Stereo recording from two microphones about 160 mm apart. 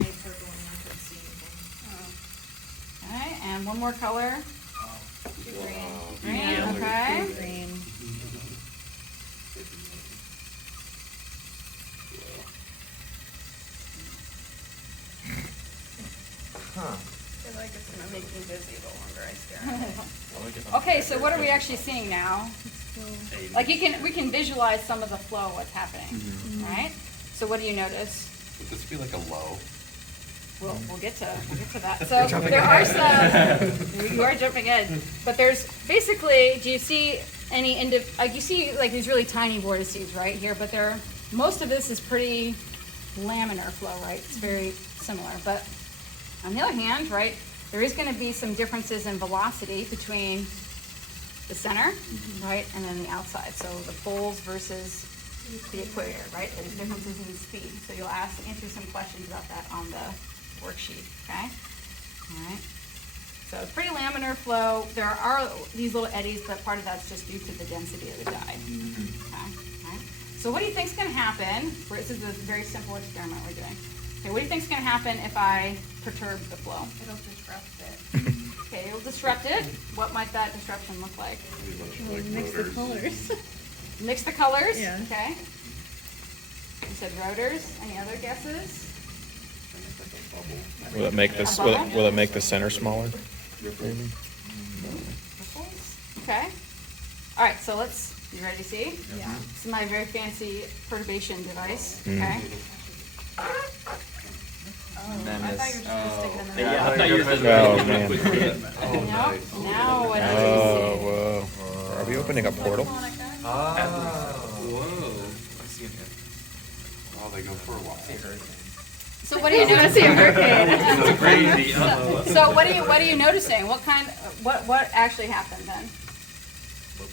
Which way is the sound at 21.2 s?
30° left (ahead or behind).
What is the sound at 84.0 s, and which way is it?
Speech, 25° left (ahead or behind).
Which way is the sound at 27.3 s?
25° left (ahead or behind).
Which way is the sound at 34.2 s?
40° left (ahead or behind).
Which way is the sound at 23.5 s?
30° left (ahead or behind).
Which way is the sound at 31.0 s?
40° left (ahead or behind).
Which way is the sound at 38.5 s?
20° left (ahead or behind).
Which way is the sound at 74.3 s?
20° left (ahead or behind).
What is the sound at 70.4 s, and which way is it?
Speech, 15° left (ahead or behind).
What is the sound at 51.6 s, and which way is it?
Speech, 25° left (ahead or behind).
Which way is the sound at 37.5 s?
35° left (ahead or behind).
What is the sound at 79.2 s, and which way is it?
Speech, 20° left (ahead or behind).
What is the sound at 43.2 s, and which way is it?
Speech, 25° left (ahead or behind).